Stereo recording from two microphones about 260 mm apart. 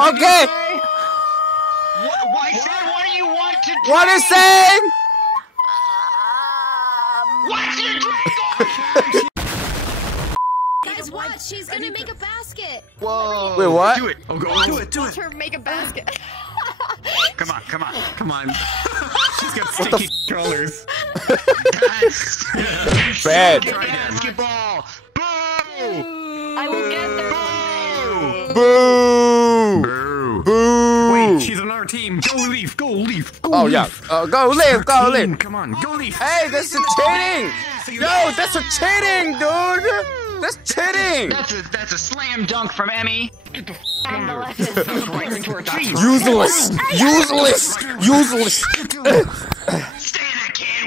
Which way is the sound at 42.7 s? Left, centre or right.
Centre.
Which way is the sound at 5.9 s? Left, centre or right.
Centre.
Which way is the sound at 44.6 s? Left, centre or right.
Centre.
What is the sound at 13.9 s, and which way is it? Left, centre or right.
Speech, right.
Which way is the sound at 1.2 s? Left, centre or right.
Left.